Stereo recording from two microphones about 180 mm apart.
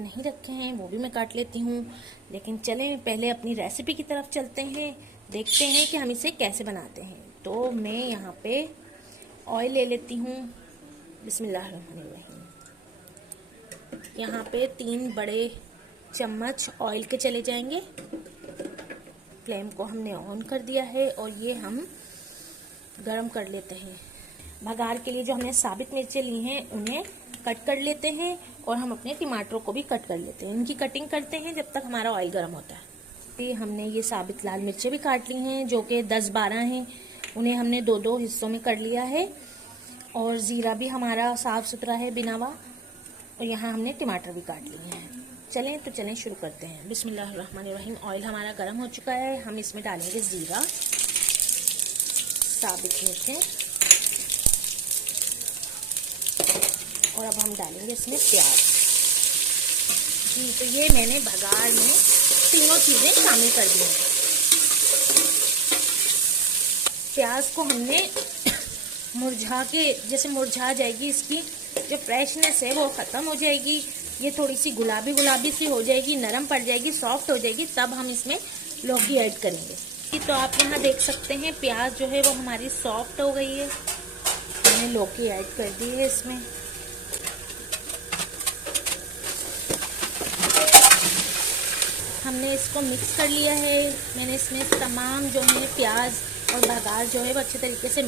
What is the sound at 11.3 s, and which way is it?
A woman's voice, 15° right (ahead or behind).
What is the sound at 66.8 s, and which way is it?
Stir, 10° right (ahead or behind).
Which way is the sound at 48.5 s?
30° right (ahead or behind).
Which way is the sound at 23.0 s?
15° right (ahead or behind).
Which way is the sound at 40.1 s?
20° right (ahead or behind).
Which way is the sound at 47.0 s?
35° right (ahead or behind).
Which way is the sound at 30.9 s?
Centre (ahead or behind).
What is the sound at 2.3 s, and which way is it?
A woman's voice, 10° right (ahead or behind).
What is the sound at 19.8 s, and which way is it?
Speech, 15° right (ahead or behind).